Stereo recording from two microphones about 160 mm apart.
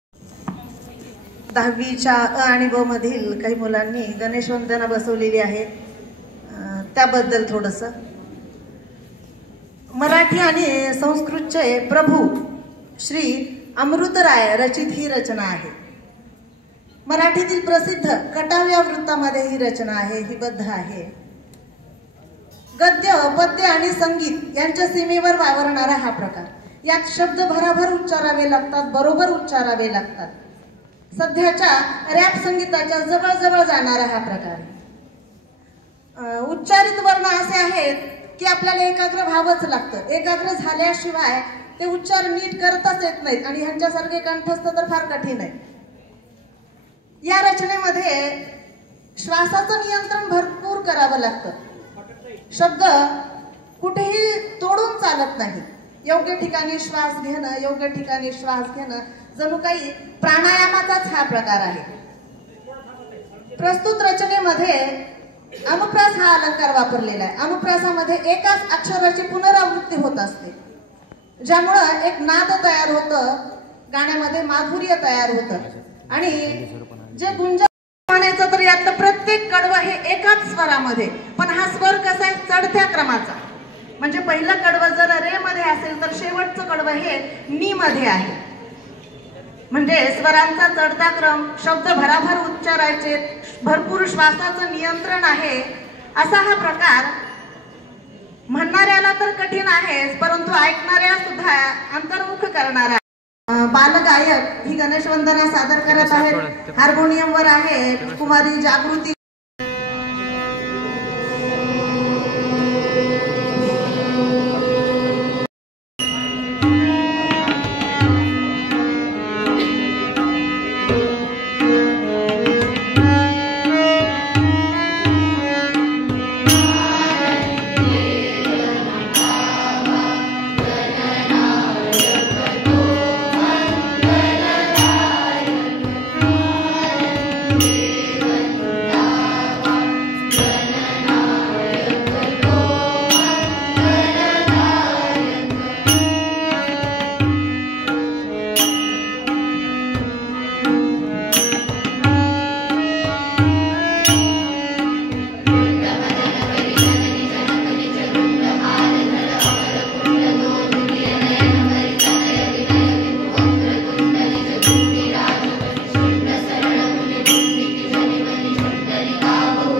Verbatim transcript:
दहावीच्या अ आणि ब मधील काही मुलांनी गणेश वंदना बसवलेली आहे, त्याबद्दल थोडंसं. मराठी आणि संस्कृतचे प्रभू श्री अमृतराय रचित ही रचना आहे. मराठीतील प्रसिद्ध कटाव या वृत्तामध्ये ही रचना आहे, ही बद्ध आहे. गद्य, पद्य आणि संगीत यांच्या सीमेवर वावरणारा हा प्रकार. यात शब्द भराभर उच्चारावे लागतात, बरोबर उच्चारावे लागतात. सध्याच्या रॅप संगीताच्या जवळजवळ जाणारा हा प्रकार. उच्चारित वर्ण असे आहेत की आपल्याला एकाग्र व्हावंच लागतं. एकाग्र झाल्याशिवाय ते उच्चार नीट करताच येत नाहीत आणि ह्यांच्यासारखे कंठस्थ तर फार कठीण आहे. या रचनेमध्ये श्वासाचं नियंत्रण भरपूर करावं लागतं. शब्द कुठेही तोडून चालत नाही. योग्य ठिकाणी श्वास घेणं, योग्य ठिकाणी श्वास घेणं, जणू काही प्राणायामाचाच हा प्रकार आहे. प्रस्तुत रचनेमध्ये अनुप्रास हा अलंकार वापरलेला आहे. अनुप्रासामध्ये एकाच अक्षराची पुनरावृत्ती होत असते, ज्यामुळं एक नाद तयार होतं, गाण्यामध्ये माधुर्य तयार होतं. आणि जे गुंजन म्हणायचं तर यात प्रत्येक कडवं हे एकाच स्वरामध्ये, पण हा स्वर कसा आहे, चढत्या क्रमाचा. म्हणजे पहिलं कडवं जर रे मध्ये असेल तर शेवटचं कडवं हे नी मध्ये आहे. म्हणजे स्वरांचा चढता क्रम, शब्द भराभर उच्चारायचे, भरपूर श्वासाचं नियंत्रण आहे. असा हा प्रकार म्हणणाऱ्याला तर कठीण आहेच, परंतु ऐकणाऱ्या सुद्धा अंतर्मुख करणारा. बालगायक ही गणेश वंदना सादर करत आहेत. हार्मोनियमवर आहे कुमारी जागृती.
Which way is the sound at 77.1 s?
30° right (ahead or behind).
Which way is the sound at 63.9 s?
30° right (ahead or behind).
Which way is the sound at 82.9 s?
Centre (ahead or behind).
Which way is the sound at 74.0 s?
30° right (ahead or behind).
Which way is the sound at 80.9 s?
20° left (ahead or behind).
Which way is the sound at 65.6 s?
30° right (ahead or behind).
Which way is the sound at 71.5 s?
30° right (ahead or behind).